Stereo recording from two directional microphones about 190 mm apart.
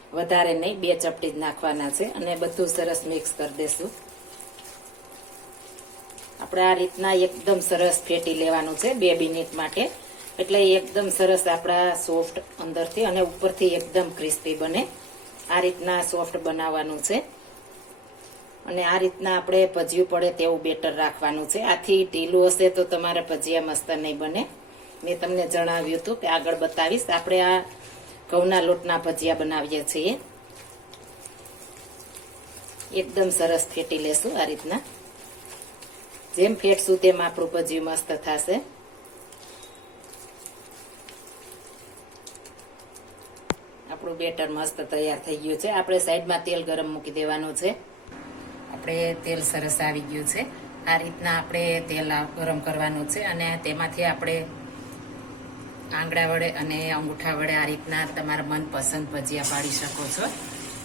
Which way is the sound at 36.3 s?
35° right (ahead or behind).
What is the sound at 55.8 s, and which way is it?
A woman's voice, 55° right (ahead or behind).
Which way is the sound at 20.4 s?
40° right (ahead or behind).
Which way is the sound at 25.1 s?
35° right (ahead or behind).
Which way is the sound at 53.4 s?
55° right (ahead or behind).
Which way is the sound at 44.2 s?
40° right (ahead or behind).